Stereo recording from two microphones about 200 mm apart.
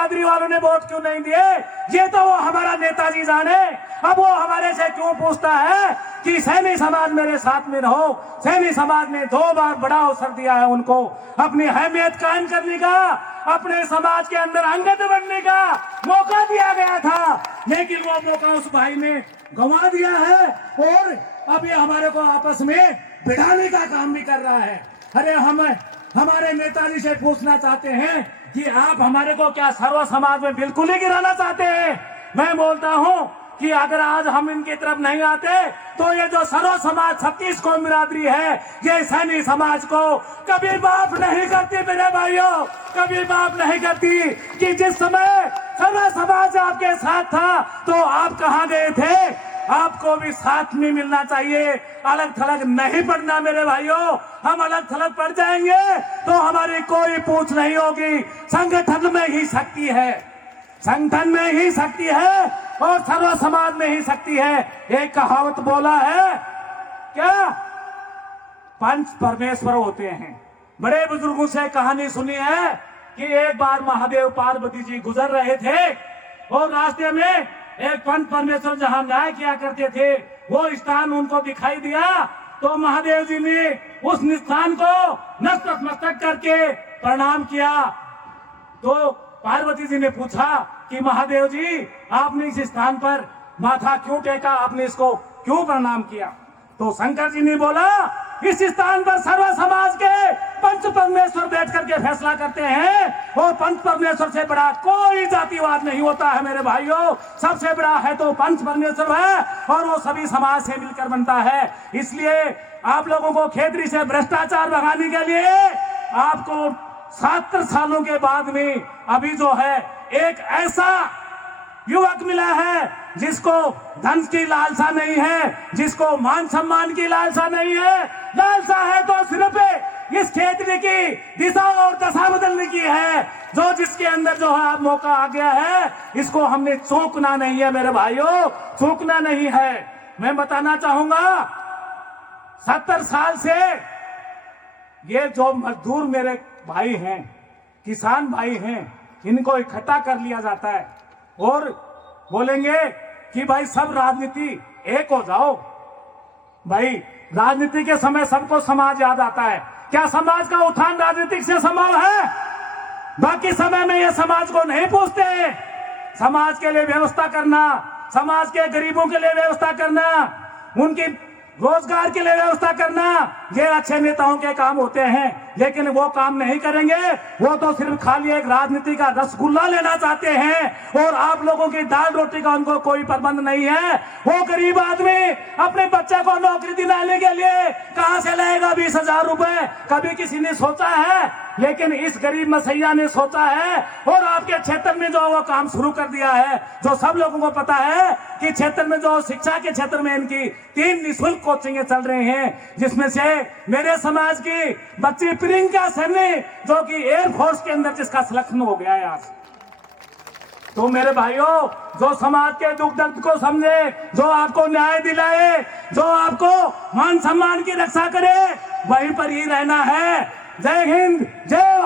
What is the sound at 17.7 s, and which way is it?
A man's voice, 35° left (ahead or behind).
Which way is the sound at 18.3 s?
55° left (ahead or behind).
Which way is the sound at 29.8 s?
15° left (ahead or behind).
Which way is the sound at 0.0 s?
5° left (ahead or behind).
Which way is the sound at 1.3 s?
5° left (ahead or behind).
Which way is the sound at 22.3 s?
55° left (ahead or behind).